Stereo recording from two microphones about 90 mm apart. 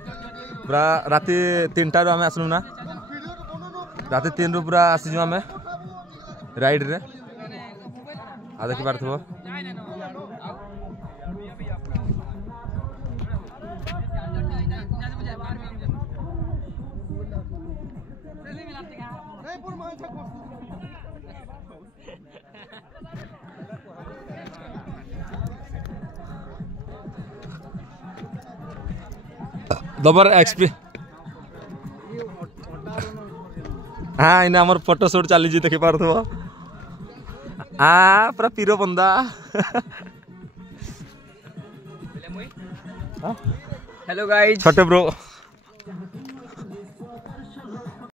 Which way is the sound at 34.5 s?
75° right (ahead or behind).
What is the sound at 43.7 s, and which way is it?
A man's voice, 25° right (ahead or behind).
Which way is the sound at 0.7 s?
30° right (ahead or behind).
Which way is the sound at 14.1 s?
10° left (ahead or behind).